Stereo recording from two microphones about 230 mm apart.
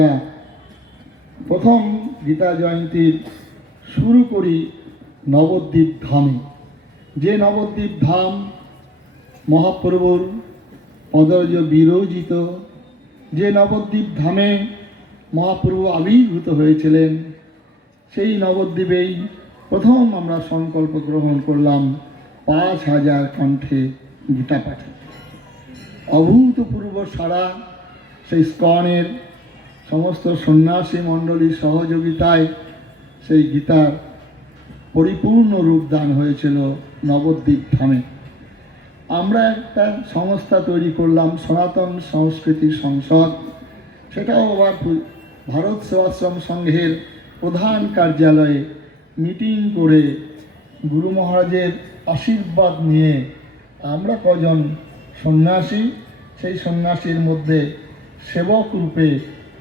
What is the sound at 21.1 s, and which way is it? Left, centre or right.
A man's voice, right.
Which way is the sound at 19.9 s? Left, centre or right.
Right.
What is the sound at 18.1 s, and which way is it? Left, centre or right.
Speech, right.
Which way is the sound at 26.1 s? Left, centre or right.
Right.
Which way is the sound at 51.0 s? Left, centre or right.
Right.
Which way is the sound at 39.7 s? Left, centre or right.
Right.